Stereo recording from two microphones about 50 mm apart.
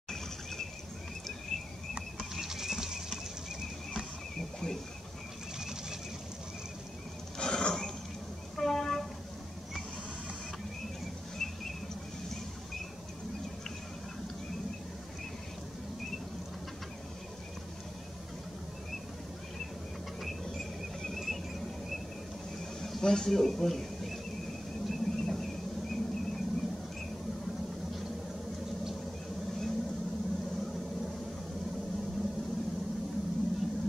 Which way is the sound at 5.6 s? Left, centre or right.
Centre.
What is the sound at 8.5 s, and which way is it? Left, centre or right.
Train, centre.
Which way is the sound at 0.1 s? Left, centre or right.
Centre.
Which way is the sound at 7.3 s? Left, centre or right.
Centre.